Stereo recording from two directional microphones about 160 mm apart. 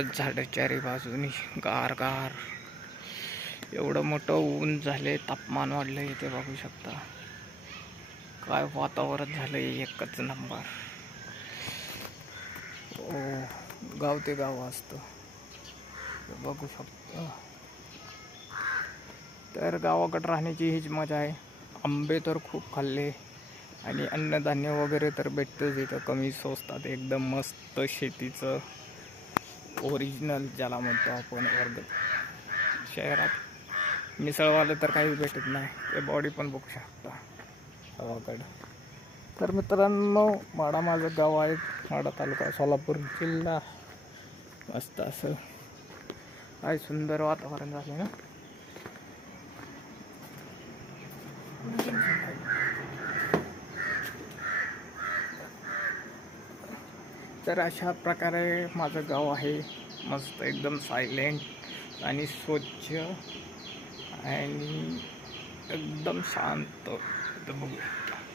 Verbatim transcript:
झाड चारी बाजूनी गार गार, एवढं मोठं ऊन झाले, तापमान वाढलंय इथे बघू शकता. काय वातावरण झालंय एकच नंबर. ओ गाव ते गाव असतं बघू शकता. तर गावाकडे राहण्याची हीच मजा आहे. आंबे तर खूप खाल्ले आणि अन्नधान्य वगैरे तर भेटतंच इथं कमी स्वस्तात. एकदम मस्त शेतीचं ओरिजिनल ज्याला म्हणतो आपण वर्ग. शहरात मिसळवाले तर काही भेटत नाही. ते बॉडी पण बघू शकता गावाकडं. तर मित्रांनो, माडा माझं गाव आहे, माडा तालुका, सोलापूर जिल्हा. मस्त असं काय सुंदर वातावरण झाले ना. तर अशा प्रकारे माझं गाव आहे. मस्त एकदम सायलेंट आणि स्वच्छ आणि एकदम शांत. बघू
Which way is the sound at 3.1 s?
20° left (ahead or behind).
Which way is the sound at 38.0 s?
25° left (ahead or behind).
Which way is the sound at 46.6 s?
15° left (ahead or behind).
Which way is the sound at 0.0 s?
25° left (ahead or behind).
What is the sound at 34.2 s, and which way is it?
Cricket, 10° left (ahead or behind).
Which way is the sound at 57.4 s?
20° left (ahead or behind).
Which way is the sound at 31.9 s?
70° right (ahead or behind).